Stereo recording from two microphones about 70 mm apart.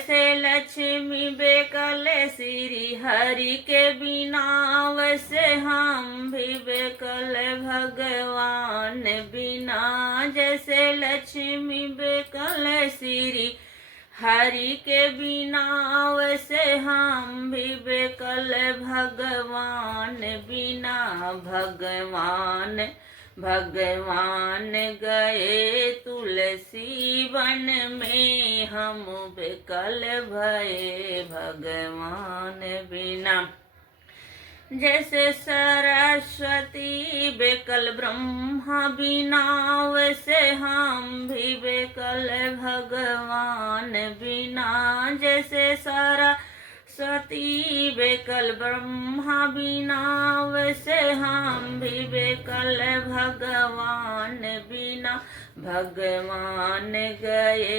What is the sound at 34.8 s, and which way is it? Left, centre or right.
Female singing, left.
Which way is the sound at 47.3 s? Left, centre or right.
Left.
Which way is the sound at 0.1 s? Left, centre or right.
Left.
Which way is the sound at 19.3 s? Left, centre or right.
Left.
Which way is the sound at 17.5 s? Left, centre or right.
Left.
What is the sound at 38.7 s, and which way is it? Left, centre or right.
Female singing, left.